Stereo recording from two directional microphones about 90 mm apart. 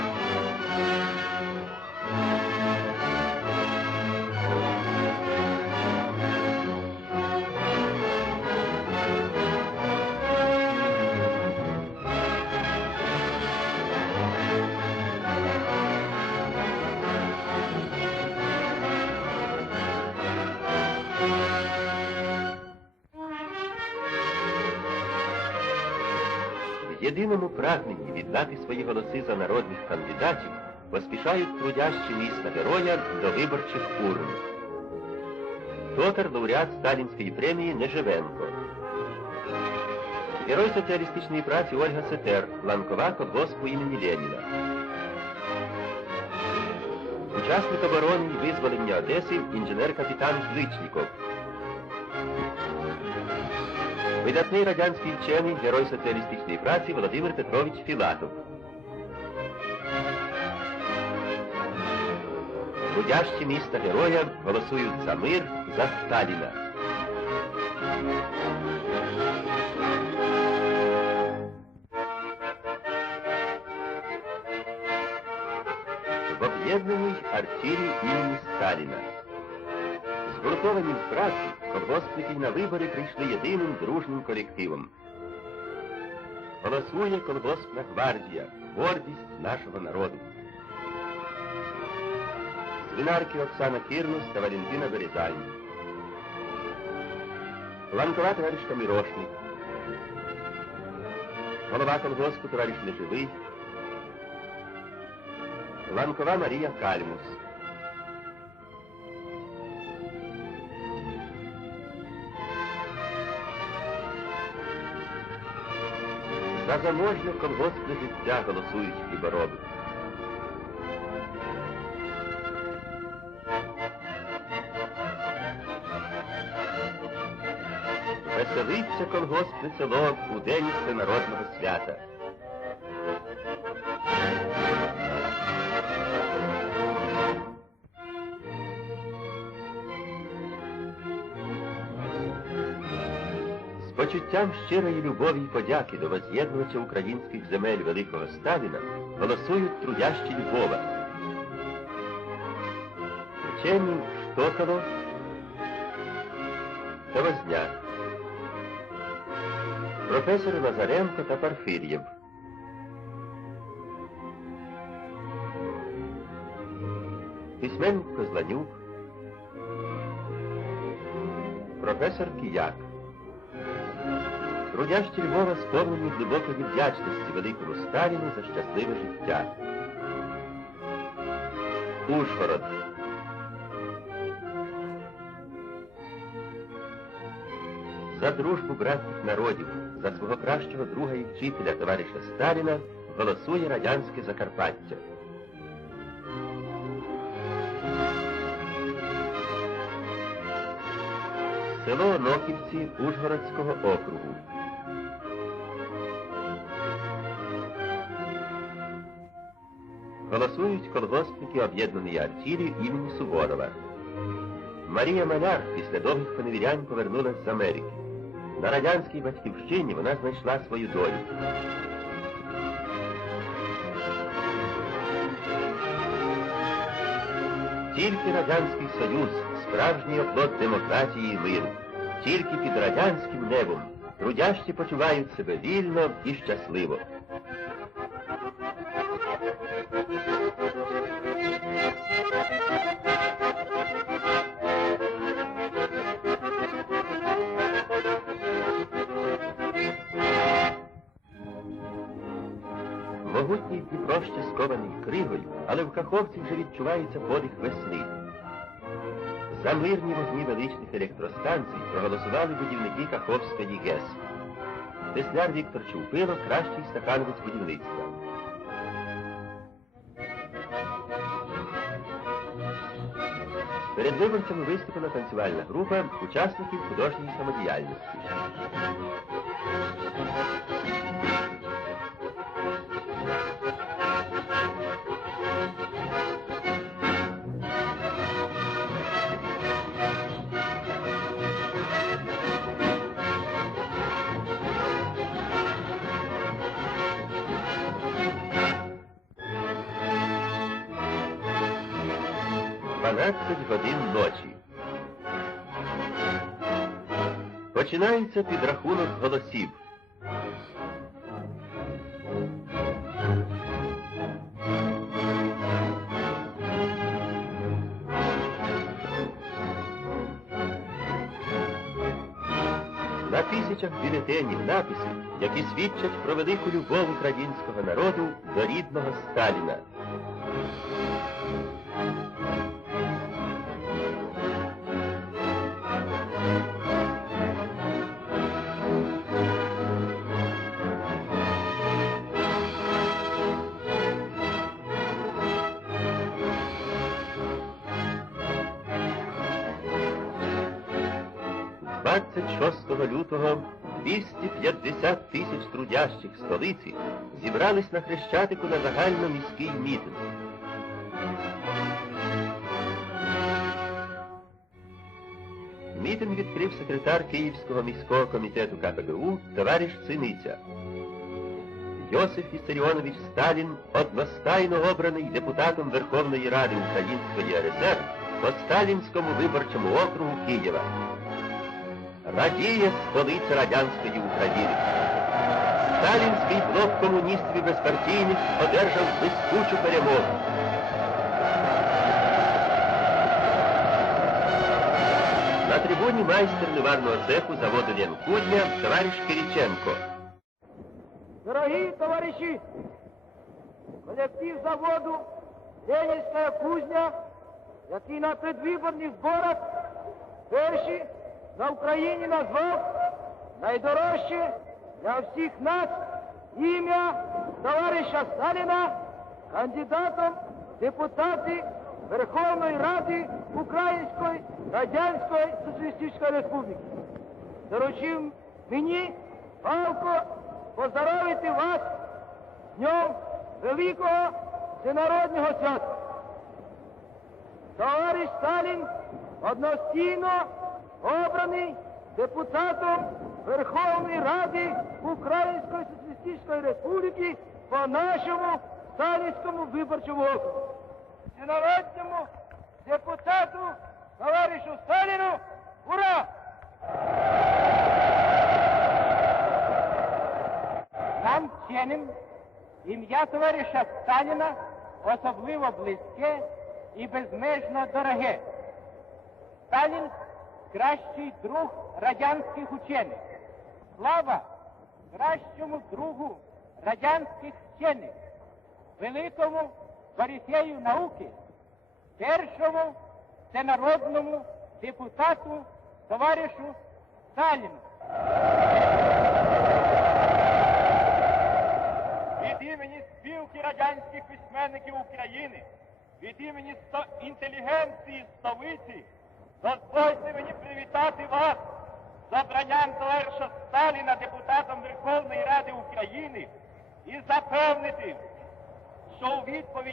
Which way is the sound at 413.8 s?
Centre (ahead or behind).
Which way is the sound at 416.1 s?
15° right (ahead or behind).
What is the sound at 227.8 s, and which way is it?
Music, 15° right (ahead or behind).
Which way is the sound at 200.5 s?
Centre (ahead or behind).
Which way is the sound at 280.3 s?
Centre (ahead or behind).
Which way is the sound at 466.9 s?
20° right (ahead or behind).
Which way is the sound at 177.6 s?
15° right (ahead or behind).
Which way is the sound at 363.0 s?
15° right (ahead or behind).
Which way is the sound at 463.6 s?
Centre (ahead or behind).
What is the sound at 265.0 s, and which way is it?
Music, 15° right (ahead or behind).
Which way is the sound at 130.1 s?
Centre (ahead or behind).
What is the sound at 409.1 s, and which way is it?
A man's voice, 20° right (ahead or behind).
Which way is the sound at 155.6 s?
15° right (ahead or behind).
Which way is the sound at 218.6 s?
10° right (ahead or behind).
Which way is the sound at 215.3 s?
Centre (ahead or behind).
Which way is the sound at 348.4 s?
15° right (ahead or behind).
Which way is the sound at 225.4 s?
15° right (ahead or behind).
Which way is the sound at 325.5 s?
Centre (ahead or behind).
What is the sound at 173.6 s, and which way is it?
Music, 15° right (ahead or behind).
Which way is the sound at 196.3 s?
15° right (ahead or behind).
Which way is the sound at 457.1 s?
Centre (ahead or behind).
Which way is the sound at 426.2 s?
Centre (ahead or behind).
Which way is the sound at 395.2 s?
Centre (ahead or behind).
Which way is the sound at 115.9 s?
10° right (ahead or behind).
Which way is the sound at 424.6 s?
20° right (ahead or behind).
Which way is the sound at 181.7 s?
5° right (ahead or behind).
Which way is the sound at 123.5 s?
15° right (ahead or behind).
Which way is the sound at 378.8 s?
Centre (ahead or behind).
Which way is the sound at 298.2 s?
15° right (ahead or behind).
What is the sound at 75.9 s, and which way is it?
Music, 15° right (ahead or behind).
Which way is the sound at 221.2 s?
5° right (ahead or behind).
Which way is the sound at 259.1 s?
15° right (ahead or behind).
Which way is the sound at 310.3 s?
15° right (ahead or behind).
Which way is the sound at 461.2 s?
Centre (ahead or behind).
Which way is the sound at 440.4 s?
Centre (ahead or behind).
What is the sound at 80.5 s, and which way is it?
Speech, centre (ahead or behind).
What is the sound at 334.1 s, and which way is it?
Music, centre (ahead or behind).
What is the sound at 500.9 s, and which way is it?
A man's voice, 5° right (ahead or behind).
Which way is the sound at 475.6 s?
15° right (ahead or behind).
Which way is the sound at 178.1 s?
Centre (ahead or behind).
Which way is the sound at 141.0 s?
15° right (ahead or behind).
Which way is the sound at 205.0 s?
15° right (ahead or behind).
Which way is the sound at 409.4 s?
Centre (ahead or behind).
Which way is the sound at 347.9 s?
Centre (ahead or behind).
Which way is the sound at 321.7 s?
15° right (ahead or behind).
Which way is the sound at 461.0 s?
15° right (ahead or behind).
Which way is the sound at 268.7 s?
15° right (ahead or behind).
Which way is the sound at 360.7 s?
20° right (ahead or behind).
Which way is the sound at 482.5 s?
Centre (ahead or behind).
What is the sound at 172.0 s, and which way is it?
Speech, centre (ahead or behind).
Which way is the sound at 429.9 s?
Centre (ahead or behind).